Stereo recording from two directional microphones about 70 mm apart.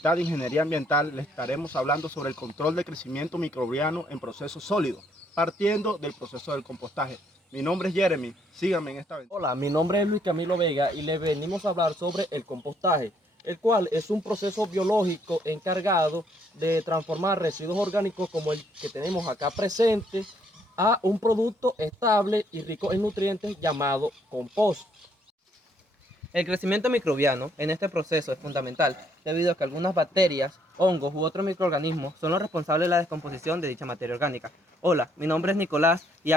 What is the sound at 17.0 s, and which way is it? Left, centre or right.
A man's voice, right.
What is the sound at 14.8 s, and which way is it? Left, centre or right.
Speech, right.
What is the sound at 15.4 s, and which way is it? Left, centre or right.
Speech, right.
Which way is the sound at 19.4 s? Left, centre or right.
Right.